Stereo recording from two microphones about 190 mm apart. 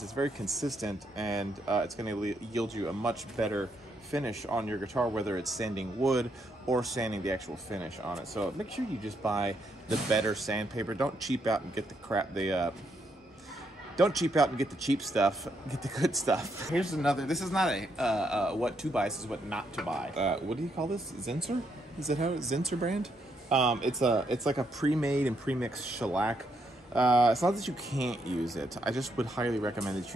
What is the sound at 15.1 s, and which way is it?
Speech, centre (ahead or behind).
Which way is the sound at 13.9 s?
Centre (ahead or behind).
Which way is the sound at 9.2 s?
15° right (ahead or behind).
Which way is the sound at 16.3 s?
15° right (ahead or behind).